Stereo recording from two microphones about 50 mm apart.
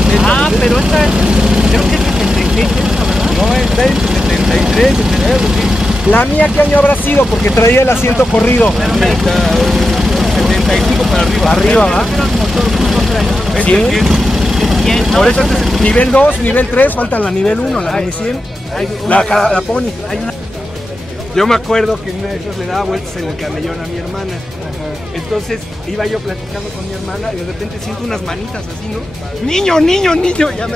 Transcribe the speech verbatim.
Ah, pero esta es, creo que es setenta y seis, ¿verdad? No, está en setenta y tres, setenta y dos, sí. ¿La mía qué año habrá sido? Porque traía el asiento corrido. setenta y cinco para arriba. Arriba, ¿va? ¿Sí? Por eso este es nivel dos, nivel tres, falta la nivel uno, la nivel cien, la, la, la Pony. Yo me acuerdo que una de esas le daba vueltas en el camellón a mi hermana. Entonces iba yo platicando con mi hermana y de repente siento unas manitas así, ¿no? ¡Niño, niño, niño! Ya me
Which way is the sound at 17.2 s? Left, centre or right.
Centre.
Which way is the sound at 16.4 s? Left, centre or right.
Left.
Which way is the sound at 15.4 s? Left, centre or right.
Centre.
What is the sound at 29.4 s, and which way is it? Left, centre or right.
Speech, centre.